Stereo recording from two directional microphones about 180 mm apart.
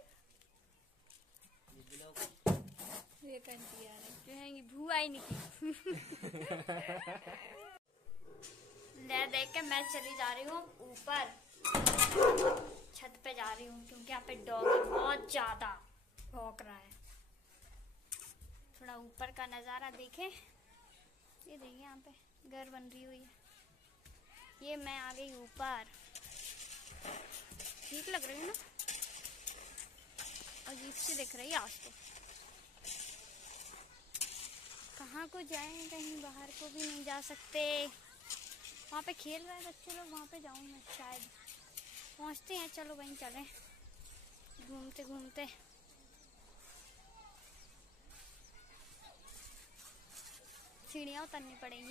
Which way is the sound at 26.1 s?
40° left (ahead or behind).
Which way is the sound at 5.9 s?
35° right (ahead or behind).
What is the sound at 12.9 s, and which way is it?
A woman's voice, centre (ahead or behind).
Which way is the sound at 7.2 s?
15° right (ahead or behind).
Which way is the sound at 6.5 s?
25° right (ahead or behind).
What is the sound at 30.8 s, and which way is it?
Speech, 40° left (ahead or behind).